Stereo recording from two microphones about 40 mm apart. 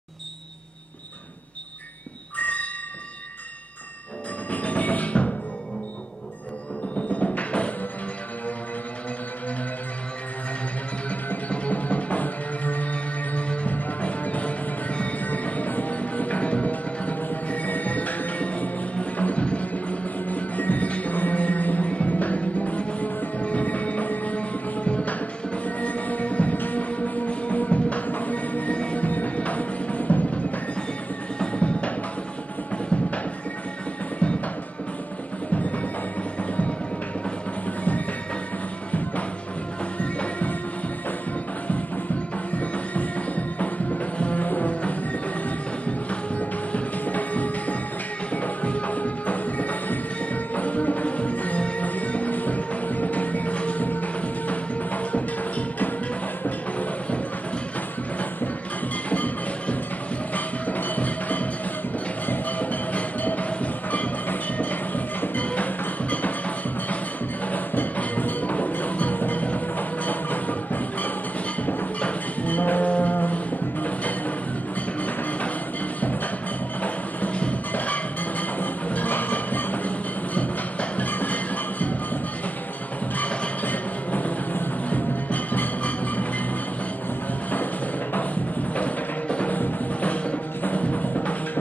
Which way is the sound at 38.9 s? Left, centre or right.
Left.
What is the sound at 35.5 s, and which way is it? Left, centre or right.
Music, left.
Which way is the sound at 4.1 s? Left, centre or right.
Left.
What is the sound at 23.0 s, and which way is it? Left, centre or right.
Music, left.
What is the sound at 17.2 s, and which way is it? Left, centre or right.
Music, left.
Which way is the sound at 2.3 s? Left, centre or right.
Left.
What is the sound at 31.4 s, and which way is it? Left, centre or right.
Music, left.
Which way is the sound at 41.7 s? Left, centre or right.
Left.